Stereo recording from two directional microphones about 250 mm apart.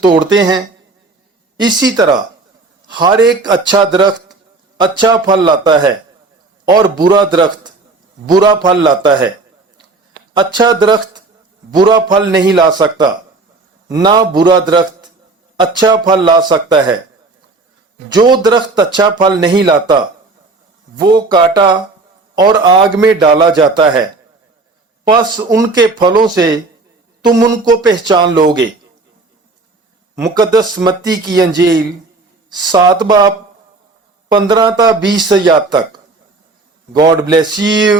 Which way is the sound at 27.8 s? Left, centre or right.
Centre.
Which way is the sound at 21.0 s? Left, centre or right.
Centre.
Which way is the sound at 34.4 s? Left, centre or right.
Centre.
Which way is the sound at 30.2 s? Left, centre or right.
Centre.